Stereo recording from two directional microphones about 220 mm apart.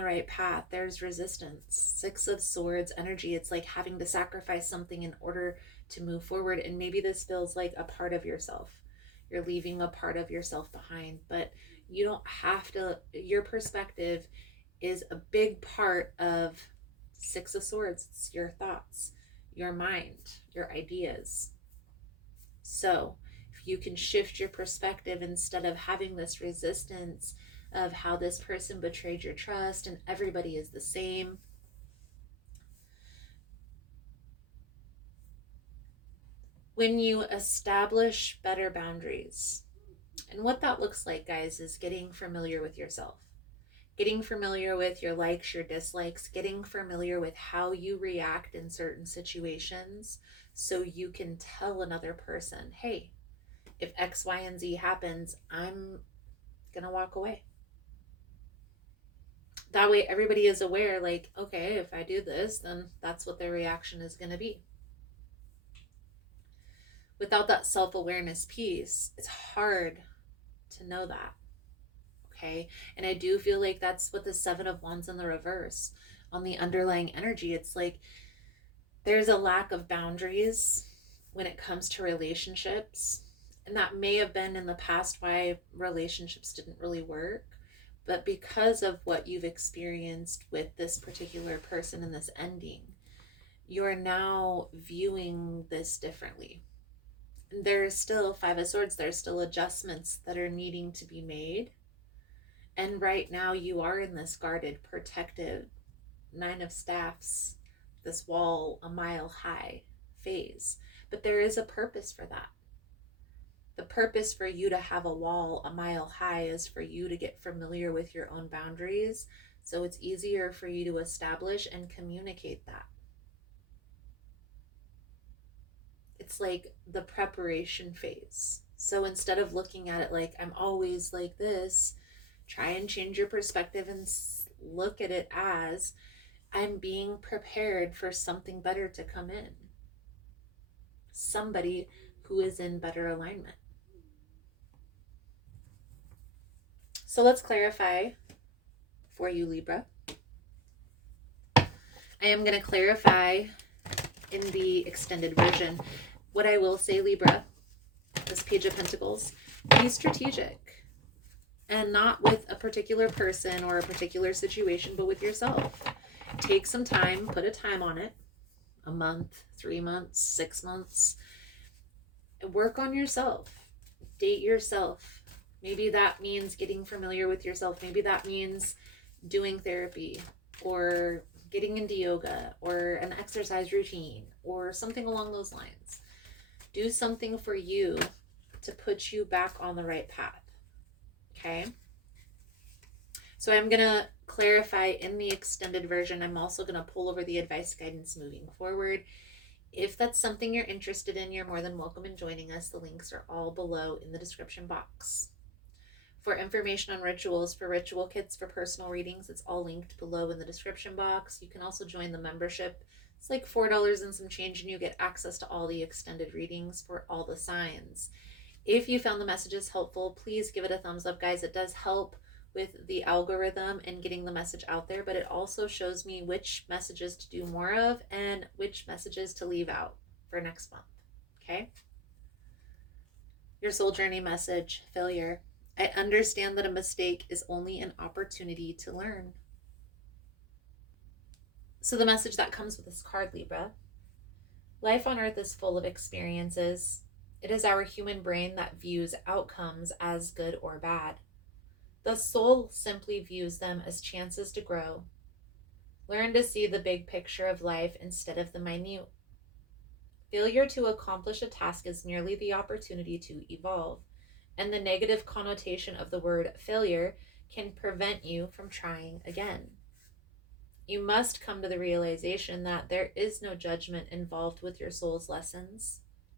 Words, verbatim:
the right path, there's resistance. Six of Swords energy. It's like having to sacrifice something in order to move forward. And maybe this feels like a part of yourself. You're leaving a part of yourself behind, but you don't have to. Your perspective is a big part of Six of Swords. It's your thoughts, your mind, your ideas. So if you can shift your perspective instead of having this resistance of how this person betrayed your trust and everybody is the same. When you establish better boundaries, and what that looks like, guys, is getting familiar with yourself, getting familiar with your likes, your dislikes, getting familiar with how you react in certain situations so you can tell another person, hey, if X, Y, and Z happens, I'm gonna walk away. That way everybody is aware, like, okay, if I do this, then that's what their reaction is going to be. Without that self-awareness piece, it's hard to know that, okay? And I do feel like that's what the Seven of Wands in the reverse, on the underlying energy, it's like there's a lack of boundaries when it comes to relationships. And that may have been in the past why relationships didn't really work. But because of what you've experienced with this particular person in this ending, you're now viewing this differently. And there's still Five of Swords, there's still adjustments that are needing to be made. And right now you are in this guarded, protected, Nine of Staffs, this wall a mile high phase. But there is a purpose for that. The purpose for you to have a wall a mile high is for you to get familiar with your own boundaries, so it's easier for you to establish and communicate that. It's like the preparation phase. So instead of looking at it like I'm always like this, try and change your perspective and look at it as I'm being prepared for something better to come in. Somebody who is in better alignment. So let's clarify for you, Libra. I am going to clarify in the extended version. What I will say, Libra, this Page of Pentacles, be strategic. And not with a particular person or a particular situation, but with yourself. Take some time, put a time on it. A month, three months, six months. Work on yourself. Date yourself. Maybe that means getting familiar with yourself. Maybe that means doing therapy or getting into yoga or an exercise routine or something along those lines. Do something for you to put you back on the right path. Okay? So I'm going to clarify in the extended version. I'm also going to pull over the advice guidance moving forward. If that's something you're interested in, you're more than welcome in joining us. The links are all below in the description box. For information on rituals, for ritual kits, for personal readings, it's all linked below in the description box. You can also join the membership. It's like four dollars and some change, and you get access to all the extended readings for all the signs. If you found the messages helpful, please give it a thumbs up, guys. It does help with the algorithm and getting the message out there, but it also shows me which messages to do more of and which messages to leave out for next month, okay? Your soul journey message, failure. I understand that a mistake is only an opportunity to learn. So the message that comes with this card, Libra, life on earth is full of experiences. It is our human brain that views outcomes as good or bad. The soul simply views them as chances to grow. Learn to see the big picture of life instead of the minute. Failure to accomplish a task is merely the opportunity to evolve, and the negative connotation of the word failure can prevent you from trying again. You must come to the realization that there is no judgment involved with your soul's lessons.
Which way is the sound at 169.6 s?
45° left (ahead or behind).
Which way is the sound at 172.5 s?
45° left (ahead or behind).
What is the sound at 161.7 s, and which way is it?
Speech, 45° left (ahead or behind).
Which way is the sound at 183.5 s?
45° left (ahead or behind).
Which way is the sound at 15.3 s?
45° left (ahead or behind).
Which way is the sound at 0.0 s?
45° left (ahead or behind).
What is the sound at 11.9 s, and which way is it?
Speech, 45° left (ahead or behind).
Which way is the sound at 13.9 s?
45° left (ahead or behind).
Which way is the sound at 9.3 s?
45° left (ahead or behind).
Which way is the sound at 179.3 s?
45° left (ahead or behind).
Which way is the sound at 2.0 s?
45° left (ahead or behind).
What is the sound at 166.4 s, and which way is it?
Speech, 45° left (ahead or behind).